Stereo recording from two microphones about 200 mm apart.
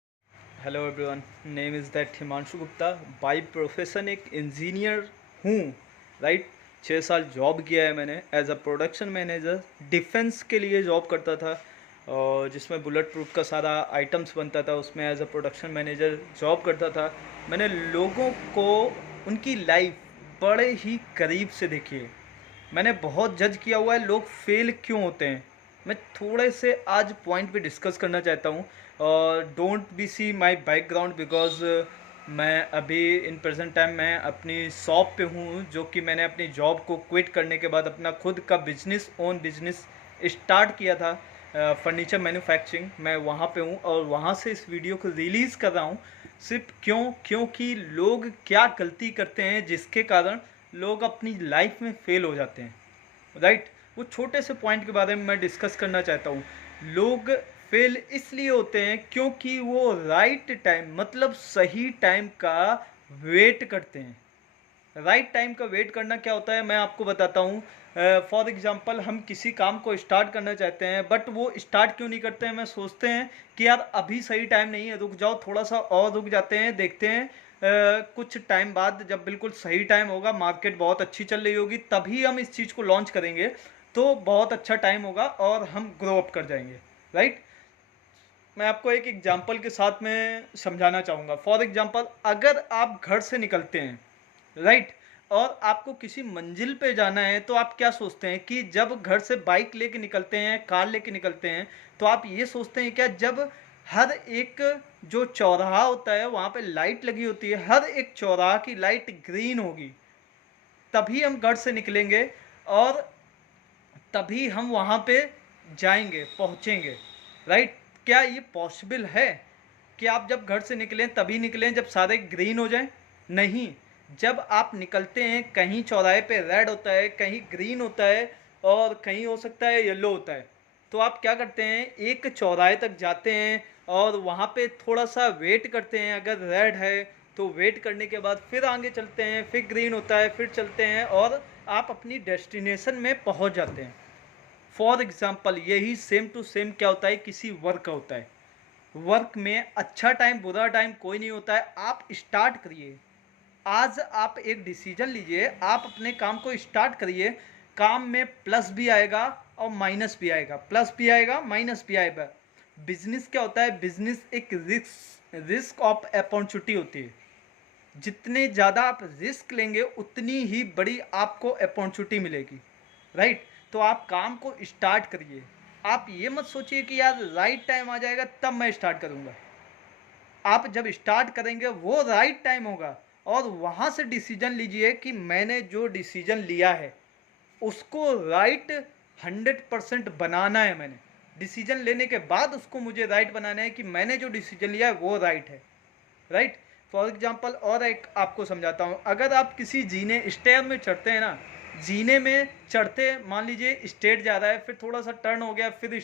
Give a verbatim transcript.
Hello everyone, name is that Himanshu Gupta. By profession एक engineer हूँ, right. छः साल जॉब किया है मैंने as a production manager. Defence के लिए जॉब करता था और जिसमें बुलेट प्रूफ का सारा आइटम्स बनता था, उसमें as a production manager job करता था। मैंने लोगों को उनकी लाइफ बड़े ही करीब से देखी है। मैंने बहुत जज किया हुआ है लोग फेल क्यों होते हैं। मैं थोड़े से आज पॉइंट पे डिस्कस करना चाहता हूँ। और don't B see my background because मैं अभी इन प्रेजेंट टाइम मैं अपनी शॉप पे हूँ, जो कि मैंने अपनी जॉब को क्विट करने के बाद अपना खुद का बिजनेस ओन बिजनेस स्टार्ट किया था, फर्नीचर मैन्युफैक्चरिंग। मैं वहाँ पे हूँ और वहाँ से इस वीडियो को रिलीज़ कर रहा हूँ। सिर्फ क्यों क्योंकि लोग क्या गलती करते हैं जिसके कारण लोग अपनी लाइफ में फेल हो जाते हैं, राइट। वो छोटे से पॉइंट के बारे में मैं डिस्कस करना चाहता हूँ। लोग फेल इसलिए होते हैं क्योंकि वो राइट टाइम मतलब सही टाइम का वेट करते हैं। राइट टाइम का वेट करना क्या होता है मैं आपको बताता हूँ। फॉर एग्जांपल हम किसी काम को स्टार्ट करना चाहते हैं, बट वो स्टार्ट क्यों नहीं करते हैं। मैं सोचते हैं कि यार अभी सही टाइम नहीं है, रुक जाओ, थोड़ा सा और रुक जाते हैं, देखते हैं Uh, कुछ टाइम बाद जब बिल्कुल सही टाइम होगा, मार्केट बहुत अच्छी चल रही होगी, तभी हम इस चीज़ को लॉन्च करेंगे, तो बहुत अच्छा टाइम होगा और हम ग्रो अप कर जाएंगे, राइट। मैं आपको एक एग्जांपल के साथ में समझाना चाहूँगा। फॉर एग्जांपल अगर आप घर से निकलते हैं, राइट, और आपको किसी मंजिल पे जाना है, तो आप क्या सोचते हैं कि जब घर से बाइक लेके निकलते हैं, कार लेके निकलते हैं, तो आप ये सोचते हैं क्या जब हर एक जो चौराहा होता है वहाँ पे लाइट लगी होती है, हर एक चौराहा की लाइट ग्रीन होगी, तभी हम घर से निकलेंगे और तभी हम वहाँ पे जाएंगे, पहुँचेंगे, राइट। क्या ये पॉसिबल है कि आप जब घर से निकलें तभी निकलें जब सारे ग्रीन हो जाएं? नहीं। जब आप निकलते हैं, कहीं चौराहे पे रेड होता है, कहीं ग्रीन होता है और कहीं हो सकता है येलो होता है, तो आप क्या करते हैं, एक चौराहे तक जाते हैं और वहाँ पे थोड़ा सा वेट करते हैं। अगर रेड है तो वेट करने के बाद फिर आगे चलते हैं, फिर ग्रीन होता है, फिर चलते हैं और आप अपनी डेस्टिनेशन में पहुँच जाते हैं। फॉर एग्जांपल यही सेम टू सेम क्या होता है, किसी वर्क का होता है। वर्क में अच्छा टाइम बुरा टाइम कोई नहीं होता है। आप स्टार्ट करिए, आज आप एक डिसीजन लीजिए, आप अपने काम को स्टार्ट करिए। काम में प्लस भी आएगा और माइनस भी आएगा, प्लस भी आएगा माइनस भी आएगा। बिजनेस क्या होता है, बिजनेस एक रिस्क रिस्क ऑफ अपॉर्चुनिटी होती है। जितने ज़्यादा आप रिस्क लेंगे उतनी ही बड़ी आपको अपॉर्चुनिटी मिलेगी, राइट। तो आप काम को स्टार्ट करिए। आप ये मत सोचिए कि यार राइट टाइम आ जाएगा तब मैं स्टार्ट करूँगा। आप जब स्टार्ट करेंगे वो राइट टाइम होगा और वहाँ से डिसीजन लीजिए कि मैंने जो डिसीजन लिया है उसको राइट हंड्रेड परसेंट बनाना है। मैंने डिसीजन लेने के बाद उसको मुझे राइट बनाना है कि मैंने जो डिसीजन लिया है वो राइट है, राइट। फॉर एग्जांपल और एक आपको समझाता हूँ। अगर आप किसी जीने स्टेयर में चढ़ते हैं ना, जीने में चढ़ते मान लीजिए स्ट्रेट जा रहा है, फिर थोड़ा सा टर्न हो गया, फिर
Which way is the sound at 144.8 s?
30° left (ahead or behind).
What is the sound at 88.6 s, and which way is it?
Speech, centre (ahead or behind).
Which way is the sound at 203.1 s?
Centre (ahead or behind).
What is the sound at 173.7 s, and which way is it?
Speech, centre (ahead or behind).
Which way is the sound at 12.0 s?
25° left (ahead or behind).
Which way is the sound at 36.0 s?
5° left (ahead or behind).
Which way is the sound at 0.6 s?
Centre (ahead or behind).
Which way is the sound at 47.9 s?
20° left (ahead or behind).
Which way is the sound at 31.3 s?
10° left (ahead or behind).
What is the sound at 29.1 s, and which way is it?
Speech, 30° left (ahead or behind).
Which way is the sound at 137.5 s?
Centre (ahead or behind).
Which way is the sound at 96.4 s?
Centre (ahead or behind).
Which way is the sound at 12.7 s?
Centre (ahead or behind).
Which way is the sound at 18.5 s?
30° left (ahead or behind).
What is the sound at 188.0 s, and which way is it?
Speech, 5° left (ahead or behind).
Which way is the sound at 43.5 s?
20° left (ahead or behind).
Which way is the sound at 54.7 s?
5° left (ahead or behind).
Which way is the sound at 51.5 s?
Centre (ahead or behind).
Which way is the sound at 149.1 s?
Centre (ahead or behind).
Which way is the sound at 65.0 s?
Centre (ahead or behind).